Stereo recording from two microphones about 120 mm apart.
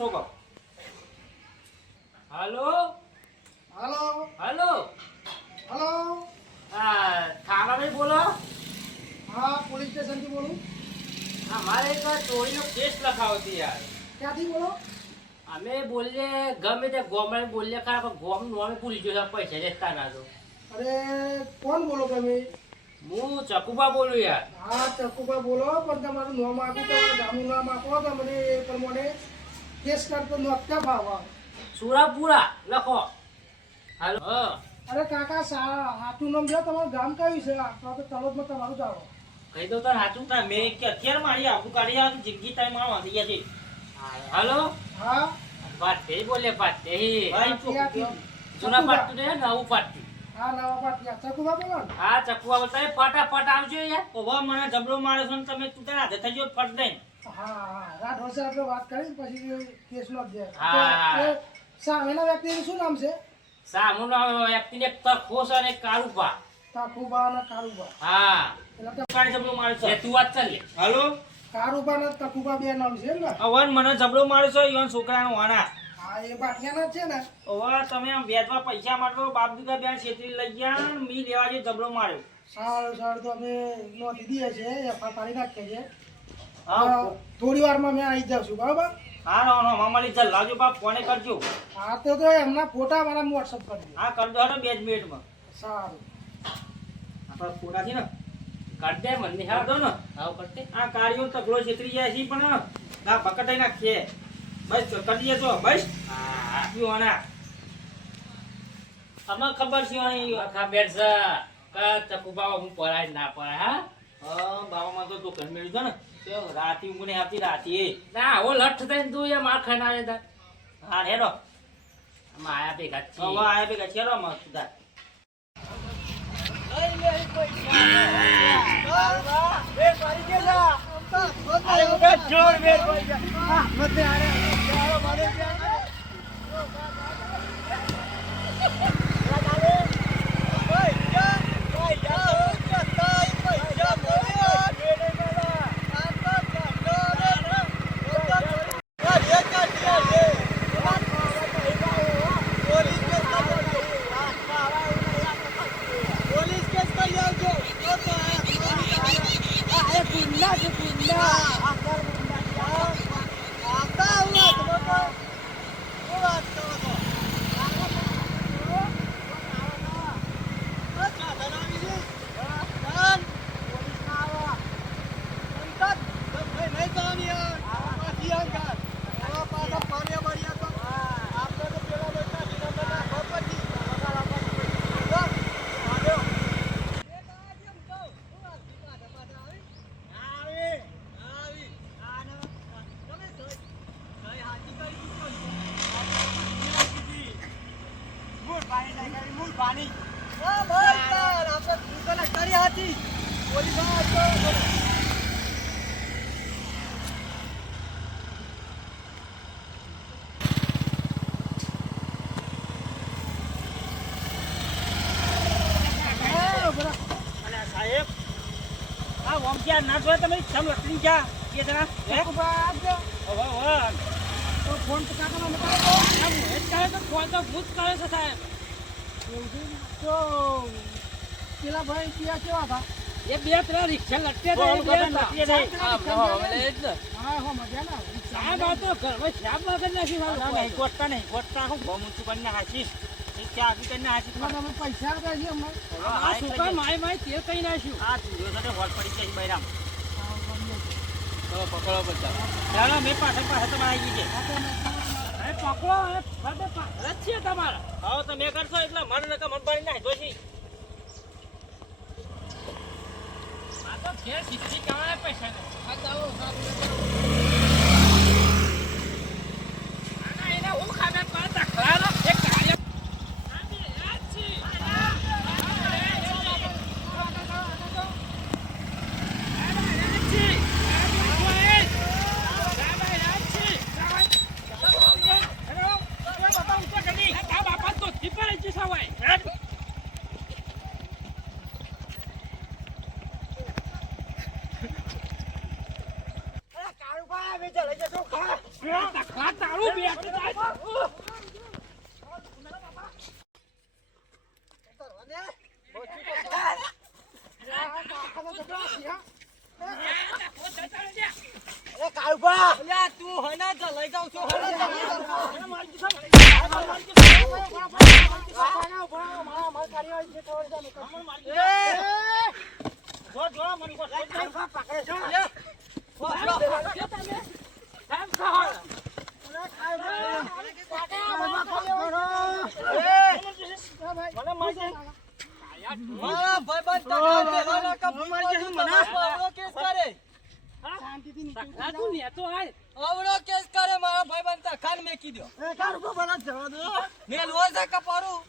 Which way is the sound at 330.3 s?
15° left (ahead or behind).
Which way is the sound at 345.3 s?
5° left (ahead or behind).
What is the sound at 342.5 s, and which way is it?
Speech, centre (ahead or behind).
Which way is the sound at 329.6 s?
15° left (ahead or behind).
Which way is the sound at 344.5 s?
65° left (ahead or behind).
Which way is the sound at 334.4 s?
20° right (ahead or behind).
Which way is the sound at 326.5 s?
10° left (ahead or behind).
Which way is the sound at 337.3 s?
Centre (ahead or behind).